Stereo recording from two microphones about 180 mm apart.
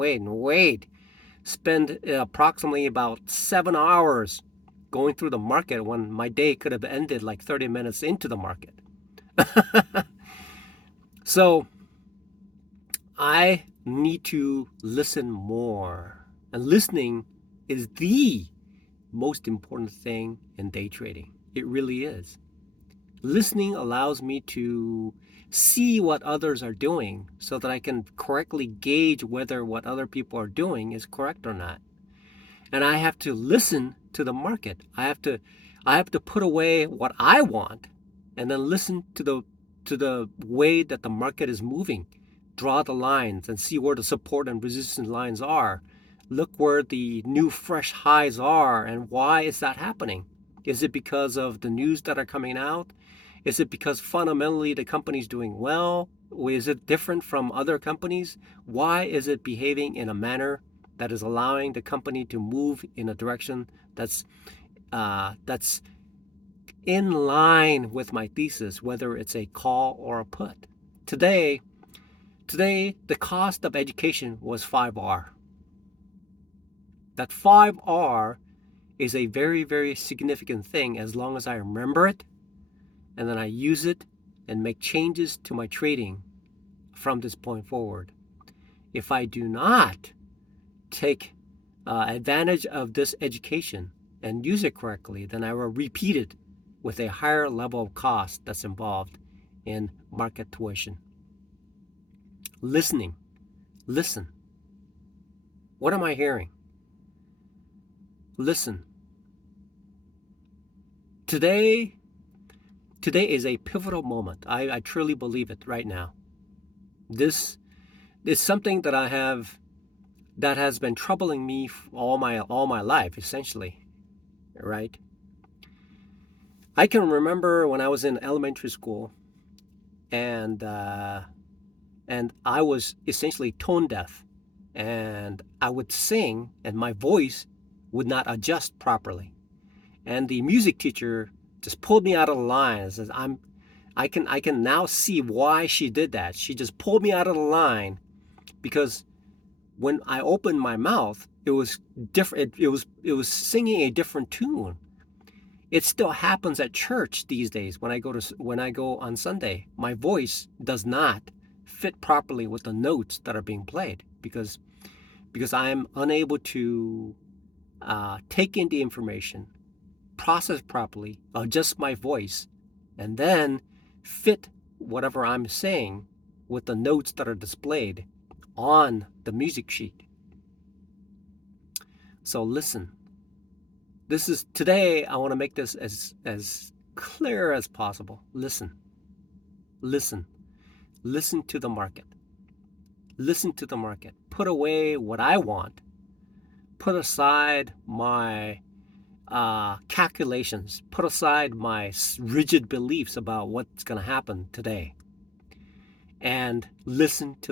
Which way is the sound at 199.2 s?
10° right (ahead or behind).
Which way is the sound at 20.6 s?
10° right (ahead or behind).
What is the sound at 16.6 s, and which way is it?
Speech, 5° right (ahead or behind).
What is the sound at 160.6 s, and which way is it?
Speech, 5° right (ahead or behind).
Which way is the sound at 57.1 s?
10° right (ahead or behind).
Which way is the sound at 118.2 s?
5° right (ahead or behind).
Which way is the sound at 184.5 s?
5° right (ahead or behind).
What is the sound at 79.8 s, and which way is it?
Speech, 5° right (ahead or behind).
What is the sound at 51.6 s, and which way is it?
Speech, 10° right (ahead or behind).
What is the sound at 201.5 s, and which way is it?
Speech, 10° right (ahead or behind).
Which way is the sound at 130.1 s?
5° right (ahead or behind).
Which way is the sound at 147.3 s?
5° right (ahead or behind).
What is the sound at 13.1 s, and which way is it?
Speech, 5° right (ahead or behind).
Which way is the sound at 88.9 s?
10° right (ahead or behind).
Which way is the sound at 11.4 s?
5° right (ahead or behind).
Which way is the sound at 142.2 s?
5° right (ahead or behind).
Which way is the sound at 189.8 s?
5° right (ahead or behind).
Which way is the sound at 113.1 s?
5° right (ahead or behind).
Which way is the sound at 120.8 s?
10° right (ahead or behind).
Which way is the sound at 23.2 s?
5° right (ahead or behind).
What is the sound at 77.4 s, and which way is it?
Speech, 10° right (ahead or behind).